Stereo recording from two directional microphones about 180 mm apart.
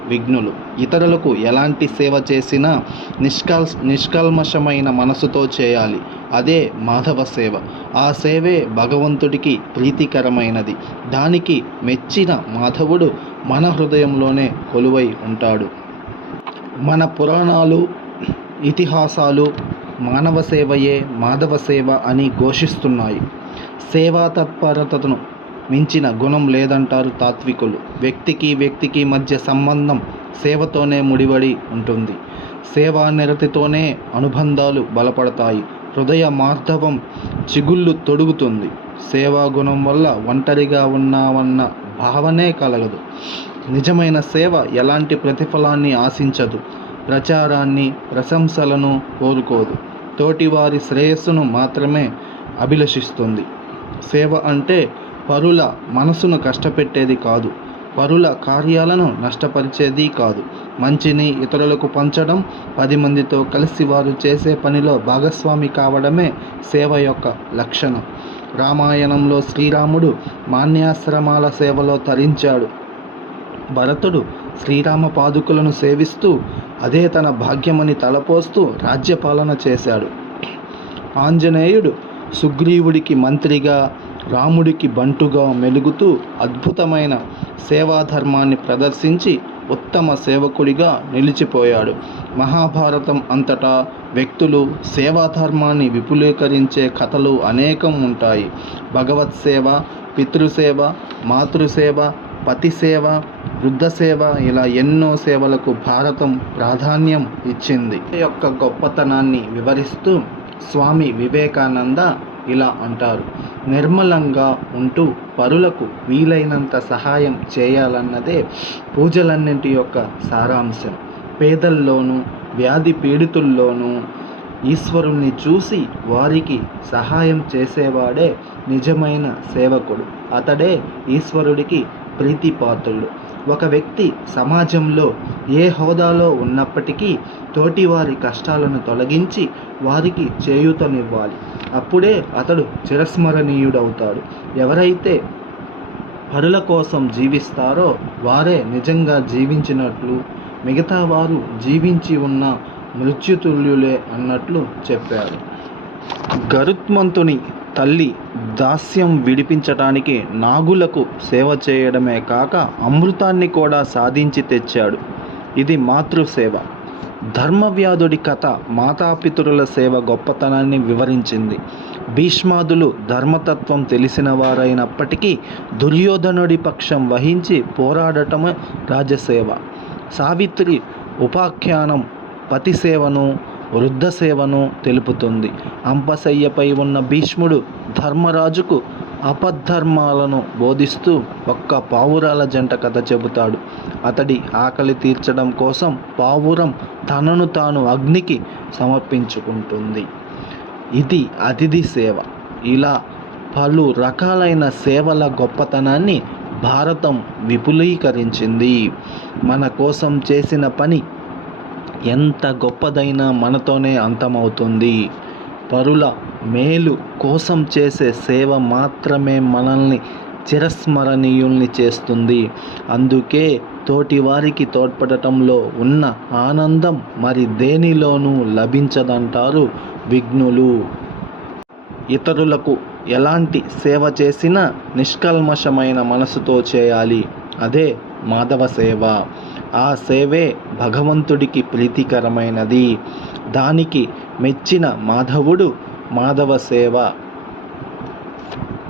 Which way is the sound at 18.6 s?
55° right (ahead or behind).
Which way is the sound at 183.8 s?
55° right (ahead or behind).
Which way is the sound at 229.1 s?
55° right (ahead or behind).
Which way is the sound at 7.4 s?
90° right.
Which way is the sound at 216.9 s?
60° right (ahead or behind).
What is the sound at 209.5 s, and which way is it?
Speech, 55° right (ahead or behind).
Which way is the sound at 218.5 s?
75° right (ahead or behind).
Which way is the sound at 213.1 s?
60° right (ahead or behind).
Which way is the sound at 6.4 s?
5° right (ahead or behind).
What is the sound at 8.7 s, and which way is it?
Speech, 55° right (ahead or behind).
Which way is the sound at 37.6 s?
55° right (ahead or behind).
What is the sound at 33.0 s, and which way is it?
A man's voice, 50° right (ahead or behind).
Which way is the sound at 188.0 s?
55° right (ahead or behind).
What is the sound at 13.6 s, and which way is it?
A man's voice, 45° right (ahead or behind).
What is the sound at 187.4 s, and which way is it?
Speech, 70° right (ahead or behind).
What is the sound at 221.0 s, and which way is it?
Speech, 55° right (ahead or behind).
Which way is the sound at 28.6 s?
50° right (ahead or behind).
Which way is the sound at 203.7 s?
55° right (ahead or behind).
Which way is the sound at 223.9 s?
60° right (ahead or behind).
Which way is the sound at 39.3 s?
50° right (ahead or behind).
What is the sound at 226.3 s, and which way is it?
A man's voice, 60° right (ahead or behind).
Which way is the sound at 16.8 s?
55° right (ahead or behind).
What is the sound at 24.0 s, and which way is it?
A man's voice, 55° right (ahead or behind).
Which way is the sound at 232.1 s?
50° right (ahead or behind).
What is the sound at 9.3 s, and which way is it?
Speech, 5° right (ahead or behind).